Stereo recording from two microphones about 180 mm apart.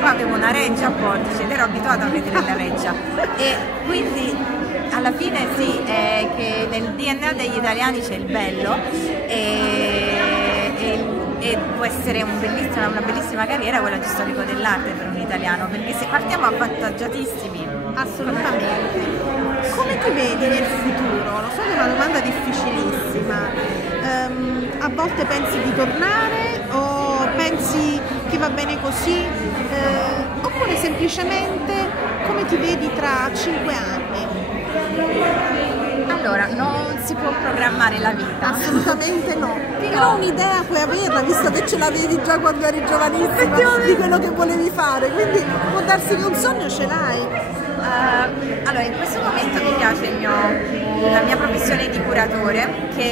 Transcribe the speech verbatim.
Avevo una reggia a Portici ed ero abituata a vedere la reggia e quindi alla fine sì, è che nel D N A degli italiani c'è il bello e, e, e può essere un bellissima, una bellissima carriera quella di storico dell'arte per un italiano, perché se partiamo avvantaggiatissimi. Assolutamente. Come ti vedi nel futuro? Lo so che è una domanda difficilissima. Um, a volte pensi di tornare o pensi che va bene così? Uh, oppure semplicemente come ti vedi tra cinque anni? Allora, non si può programmare la vita. Assolutamente no. Però un'idea puoi averla, visto che ce l'avevi già quando eri giovanissima, di quello che volevi fare, quindi può darsi che un sogno ce l'hai. Uh, allora, in questo momento mi piace il mio, la mia professione di curatore, che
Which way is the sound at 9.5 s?
Centre (ahead or behind).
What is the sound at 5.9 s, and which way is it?
A woman's voice, centre (ahead or behind).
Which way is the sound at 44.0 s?
30° left (ahead or behind).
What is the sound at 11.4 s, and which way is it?
A woman's voice, centre (ahead or behind).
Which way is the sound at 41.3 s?
30° left (ahead or behind).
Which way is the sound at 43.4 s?
10° left (ahead or behind).